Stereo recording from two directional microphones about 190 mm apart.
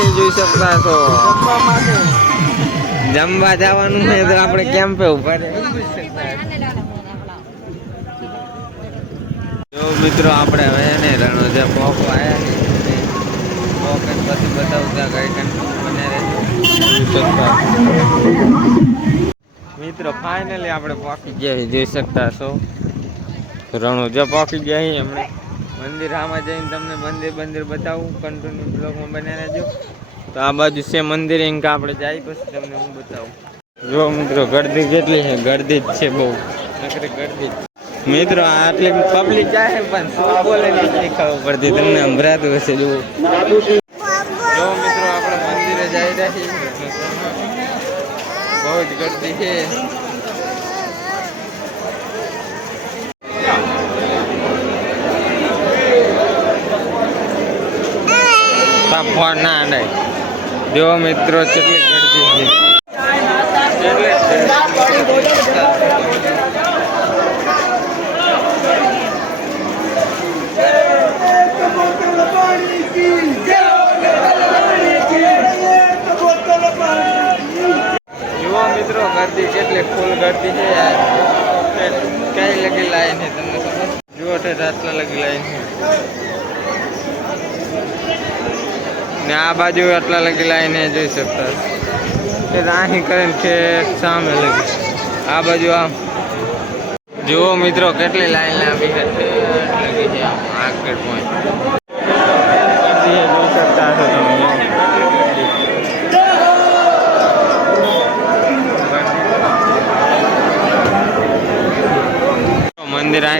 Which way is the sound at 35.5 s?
45° left (ahead or behind).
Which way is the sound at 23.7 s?
20° left (ahead or behind).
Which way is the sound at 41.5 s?
10° left (ahead or behind).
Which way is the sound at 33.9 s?
15° left (ahead or behind).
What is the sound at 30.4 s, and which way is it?
Speech, 5° left (ahead or behind).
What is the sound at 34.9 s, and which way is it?
Speech, 25° left (ahead or behind).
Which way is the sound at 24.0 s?
10° left (ahead or behind).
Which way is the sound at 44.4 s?
Centre (ahead or behind).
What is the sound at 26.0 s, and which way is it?
Speech, 5° right (ahead or behind).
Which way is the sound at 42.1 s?
40° left (ahead or behind).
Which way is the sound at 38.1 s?
50° left (ahead or behind).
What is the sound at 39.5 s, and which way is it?
Speech, 15° right (ahead or behind).